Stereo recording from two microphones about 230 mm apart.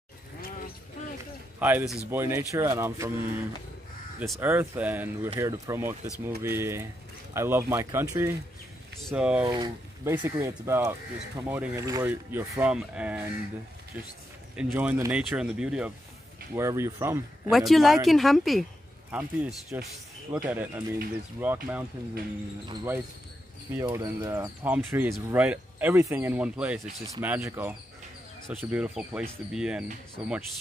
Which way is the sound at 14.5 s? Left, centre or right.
Centre.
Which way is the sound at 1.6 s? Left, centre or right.
Centre.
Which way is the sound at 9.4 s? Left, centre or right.
Centre.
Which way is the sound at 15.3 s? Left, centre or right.
Centre.